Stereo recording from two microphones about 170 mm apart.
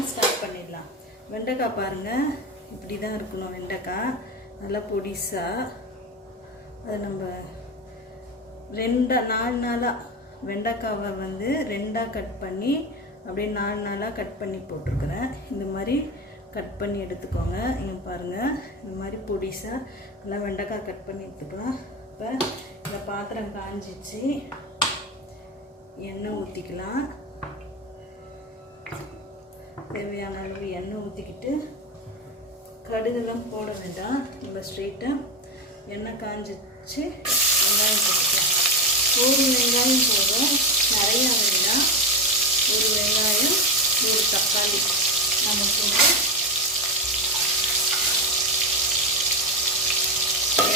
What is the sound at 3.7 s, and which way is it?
A woman's voice, 65° left (ahead or behind).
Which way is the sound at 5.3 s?
65° left (ahead or behind).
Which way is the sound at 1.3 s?
70° left (ahead or behind).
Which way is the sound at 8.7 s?
65° left (ahead or behind).